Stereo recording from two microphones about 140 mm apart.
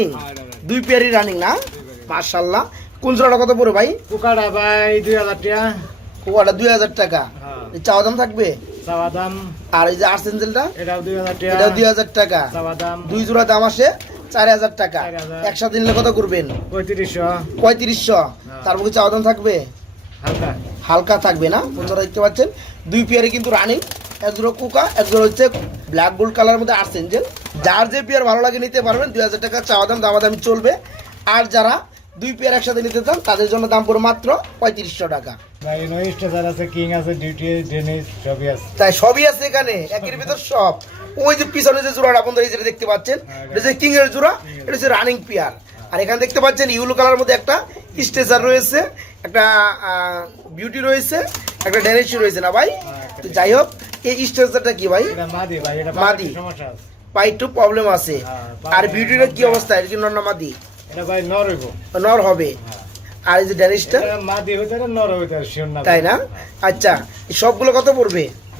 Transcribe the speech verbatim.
দুই পেয়ারি রানিং না মাশাআল্লাহ। কোন জোড়াটা কত পড়ে ভাই? কোকাটা ভাই দুই হাজার টাকা। কোকাটা দুই হাজার টাকা। চাওয়া দাম থাকবে? চাওয়া দাম। আর এই যে আর্সেঞ্জেলটা এটাও দুই হাজার টাকা। এটাও দুই হাজার টাকা চাওয়া দাম। দুই জোড়া দাম আসে চার হাজার টাকা। একসাথে নিলে কত করবেন? পঁয়ত্রিশশো। পঁয়ত্রিশশো। তারপর কি চাওয়া দাম থাকবে? হালকা হালকা থাকবে না? বন্ধুরা দেখতে পাচ্ছেন দুই পেয়ারে কিন্তু রানিং, এক জোড়া কোকা, এক জোড়া হচ্ছে ব্ল্যাক গোল্ড কালারের মধ্যে আর্সেঞ্জেল। যার যে পেয়ার ভালো লাগে নিতে পারবেন, দুই হাজার টাকা চাওয়া দাম, দামাদামি চলবে। আর যারা দুই পেয়ার একসাথে নিতে চান তাদের জন্য দাম পড়ে মাত্র পঁয়ত্রিশশো টাকা। তাই সবই আছে এখানে, একের ভিতর সব। ওই যে পিছনে যে জোড়াটা বন্ধুরা এই যে দেখতে পাচ্ছেন, এটা যে কিং এর জোড়া, এটা হচ্ছে রানিং পেয়ার। আর এখানে দেখতে পাচ্ছেন ইউলো কালার মধ্যে একটা স্ট্রেচার রয়েছে, একটা বিউটি রয়েছে, একটা ডেনিশি রয়েছে না ভাই? তো যাই হোক, এই স্ট্রেচারটা কি ভাই? মাদি, পাই একটু প্রবলেম আছে। আর বিউটির কি অবস্থা? এটা কি নর না মাদি? এটা ভাই নর হইব, নর হবে। আর এই যে ডেনিশটা মাদি হইতে নর হইতে, তাই না? আচ্ছা, সবগুলো কত পড়বে?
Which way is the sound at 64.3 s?
55° left (ahead or behind).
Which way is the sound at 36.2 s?
40° left (ahead or behind).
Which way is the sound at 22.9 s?
30° right (ahead or behind).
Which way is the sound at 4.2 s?
40° left (ahead or behind).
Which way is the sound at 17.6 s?
30° right (ahead or behind).